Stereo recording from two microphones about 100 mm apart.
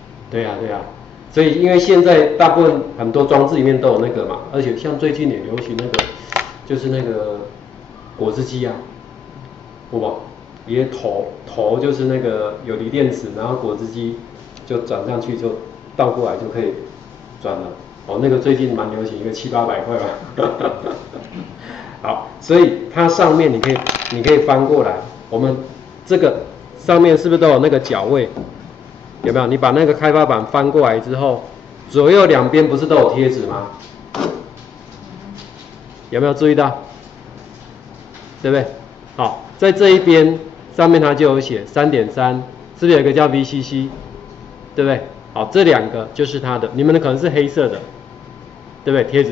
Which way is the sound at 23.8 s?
20° right (ahead or behind).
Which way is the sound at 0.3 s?
5° right (ahead or behind).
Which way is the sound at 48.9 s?
5° right (ahead or behind).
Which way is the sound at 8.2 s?
Centre (ahead or behind).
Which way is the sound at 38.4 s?
Centre (ahead or behind).